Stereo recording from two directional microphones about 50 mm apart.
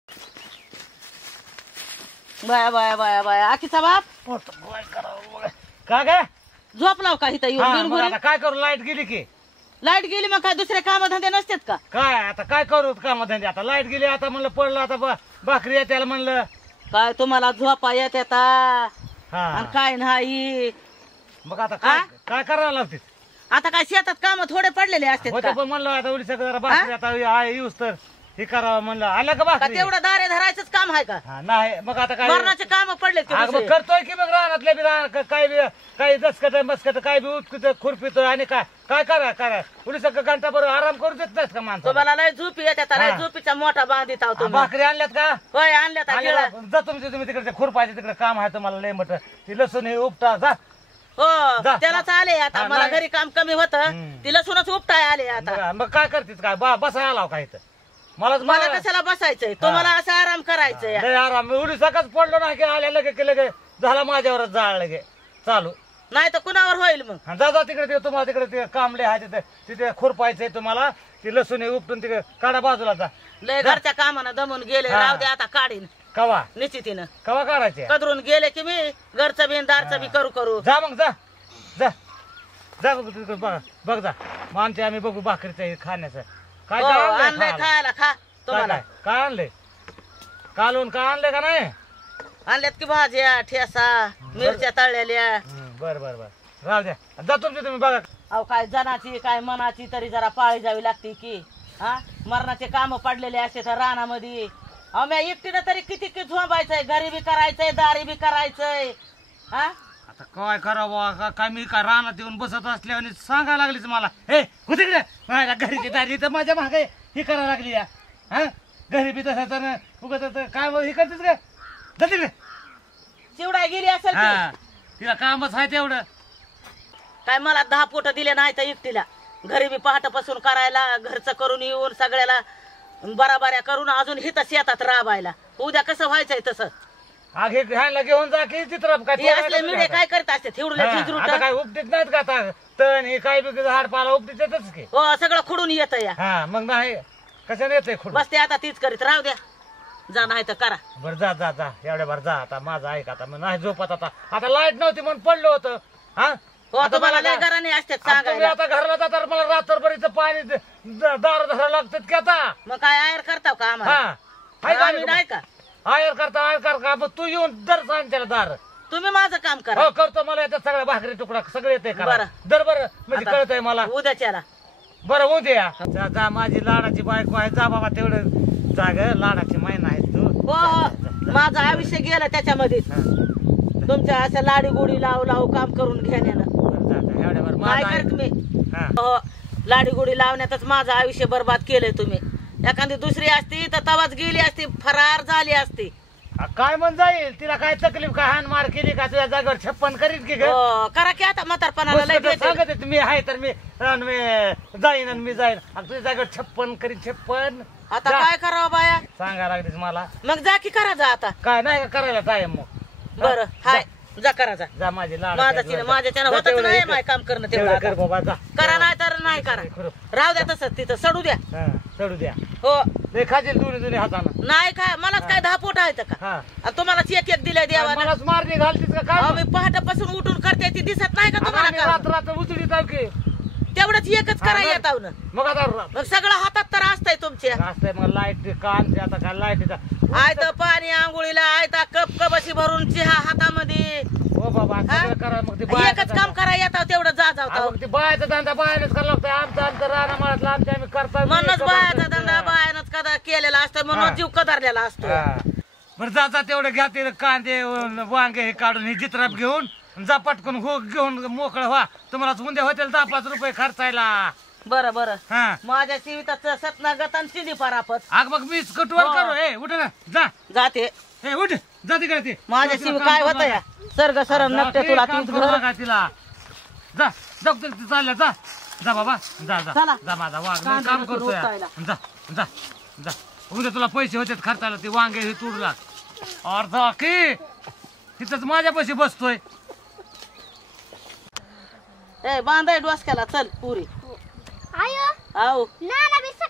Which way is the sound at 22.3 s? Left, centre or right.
Centre.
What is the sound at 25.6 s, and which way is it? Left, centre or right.
A man's voice, right.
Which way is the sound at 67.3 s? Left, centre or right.
Centre.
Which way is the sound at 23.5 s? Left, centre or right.
Centre.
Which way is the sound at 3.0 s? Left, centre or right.
Left.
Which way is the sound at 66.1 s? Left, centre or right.
Centre.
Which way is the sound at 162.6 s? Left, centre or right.
Centre.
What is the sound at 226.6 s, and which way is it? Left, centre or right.
Speech, centre.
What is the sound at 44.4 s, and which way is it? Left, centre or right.
A man's voice, centre.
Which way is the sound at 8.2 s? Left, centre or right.
Centre.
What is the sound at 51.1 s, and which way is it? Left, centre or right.
Speech, centre.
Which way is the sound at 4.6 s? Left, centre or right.
Right.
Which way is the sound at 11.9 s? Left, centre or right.
Centre.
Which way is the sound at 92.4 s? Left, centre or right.
Centre.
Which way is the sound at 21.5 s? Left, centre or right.
Centre.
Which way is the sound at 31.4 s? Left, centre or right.
Centre.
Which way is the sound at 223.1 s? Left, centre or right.
Centre.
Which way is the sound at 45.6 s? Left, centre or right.
Centre.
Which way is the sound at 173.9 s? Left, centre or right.
Centre.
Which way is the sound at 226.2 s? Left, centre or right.
Centre.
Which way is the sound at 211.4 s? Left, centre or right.
Centre.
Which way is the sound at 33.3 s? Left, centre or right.
Centre.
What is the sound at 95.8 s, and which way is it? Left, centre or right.
Speech, centre.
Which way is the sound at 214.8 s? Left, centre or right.
Centre.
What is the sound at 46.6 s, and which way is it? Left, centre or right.
A man's voice, centre.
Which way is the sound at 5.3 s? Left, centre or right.
Right.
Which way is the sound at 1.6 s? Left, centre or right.
Left.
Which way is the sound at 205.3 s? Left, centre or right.
Centre.